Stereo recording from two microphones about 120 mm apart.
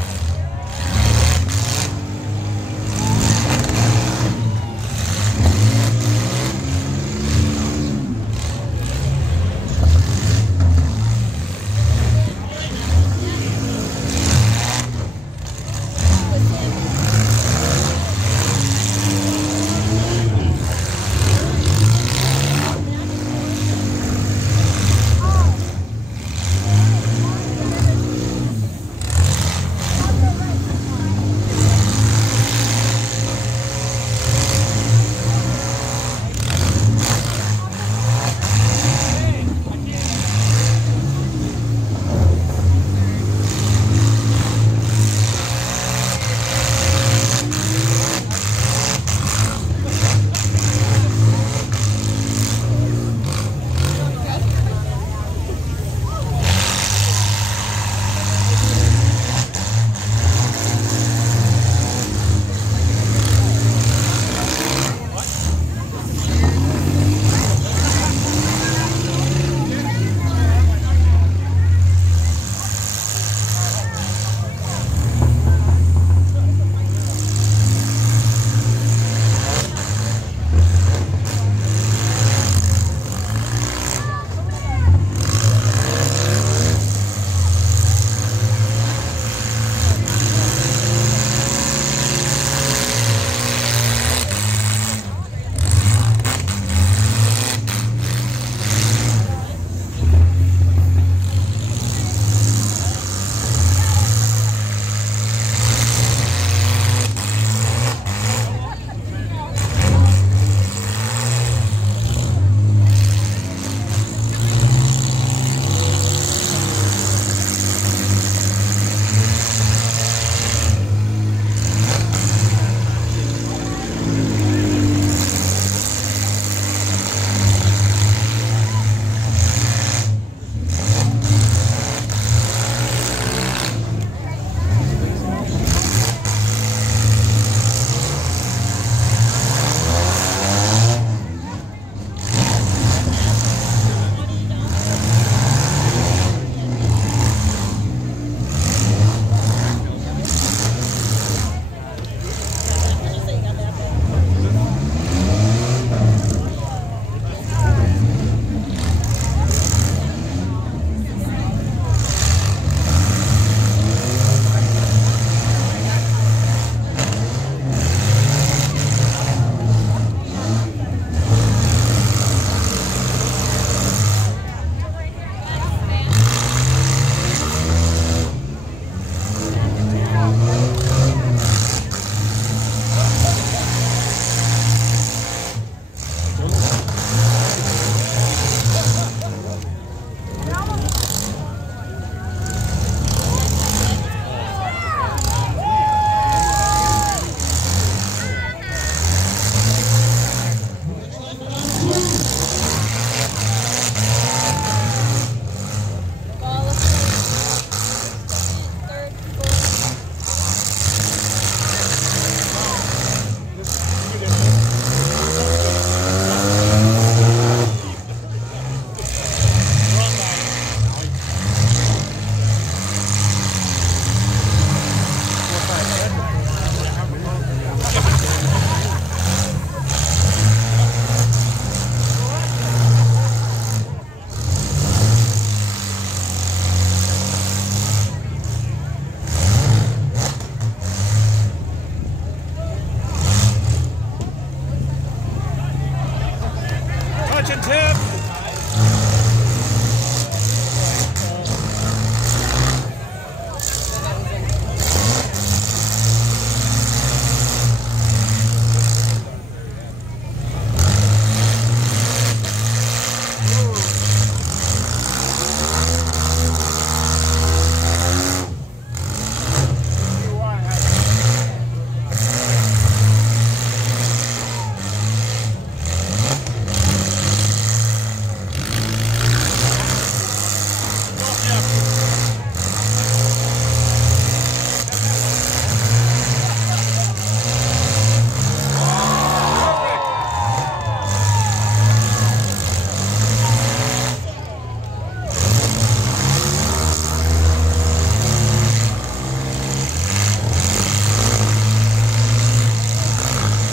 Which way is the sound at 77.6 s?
20° right (ahead or behind).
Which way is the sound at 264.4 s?
25° right (ahead or behind).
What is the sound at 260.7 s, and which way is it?
Vehicle, 15° right (ahead or behind).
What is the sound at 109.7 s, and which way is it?
Vehicle, 20° left (ahead or behind).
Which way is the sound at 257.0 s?
20° right (ahead or behind).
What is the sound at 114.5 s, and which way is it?
Vehicle, 45° left (ahead or behind).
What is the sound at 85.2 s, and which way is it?
Vehicle, 20° right (ahead or behind).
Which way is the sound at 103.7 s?
20° right (ahead or behind).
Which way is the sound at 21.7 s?
5° left (ahead or behind).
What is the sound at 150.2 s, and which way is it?
Vehicle, 25° right (ahead or behind).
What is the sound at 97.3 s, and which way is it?
Sewing machine, 15° left (ahead or behind).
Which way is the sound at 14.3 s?
5° right (ahead or behind).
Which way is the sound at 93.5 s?
5° left (ahead or behind).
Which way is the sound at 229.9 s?
10° right (ahead or behind).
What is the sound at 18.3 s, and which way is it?
Vehicle, 10° right (ahead or behind).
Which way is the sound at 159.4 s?
20° right (ahead or behind).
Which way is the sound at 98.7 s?
Centre (ahead or behind).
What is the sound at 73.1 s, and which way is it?
Vehicle, 20° right (ahead or behind).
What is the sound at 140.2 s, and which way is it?
Vehicle, 15° right (ahead or behind).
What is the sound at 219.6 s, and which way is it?
Vehicle, 10° right (ahead or behind).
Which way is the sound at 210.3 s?
25° right (ahead or behind).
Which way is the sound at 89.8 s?
15° right (ahead or behind).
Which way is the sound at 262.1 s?
Centre (ahead or behind).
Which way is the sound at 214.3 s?
25° right (ahead or behind).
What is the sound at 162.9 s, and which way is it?
Vehicle, 15° right (ahead or behind).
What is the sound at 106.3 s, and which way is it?
Vehicle, 5° left (ahead or behind).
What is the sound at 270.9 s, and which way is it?
Vehicle, 15° right (ahead or behind).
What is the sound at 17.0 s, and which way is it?
Vehicle, 15° right (ahead or behind).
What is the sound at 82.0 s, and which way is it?
Vehicle, 15° right (ahead or behind).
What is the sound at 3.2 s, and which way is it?
Vehicle, 5° right (ahead or behind).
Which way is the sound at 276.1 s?
10° right (ahead or behind).